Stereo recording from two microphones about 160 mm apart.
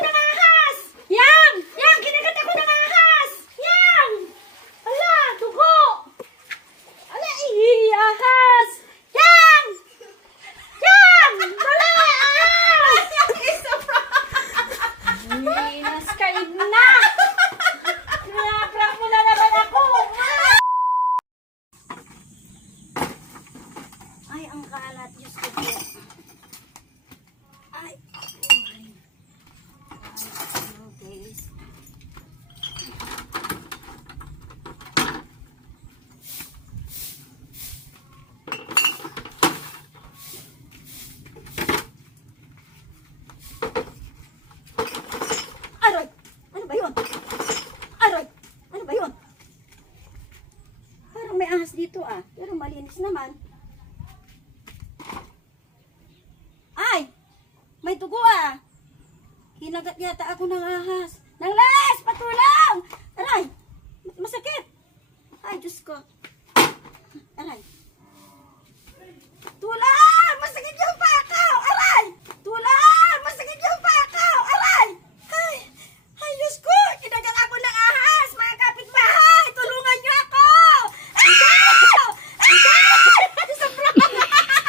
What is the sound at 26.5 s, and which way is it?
Clip-clop, 25° left (ahead or behind).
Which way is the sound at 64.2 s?
10° left (ahead or behind).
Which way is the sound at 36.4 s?
40° left (ahead or behind).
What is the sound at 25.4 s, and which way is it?
Speech, 15° left (ahead or behind).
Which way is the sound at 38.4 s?
30° left (ahead or behind).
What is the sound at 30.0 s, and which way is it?
Printer, 20° left (ahead or behind).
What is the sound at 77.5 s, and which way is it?
Chicken, 20° left (ahead or behind).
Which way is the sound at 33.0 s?
35° left (ahead or behind).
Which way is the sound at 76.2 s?
20° left (ahead or behind).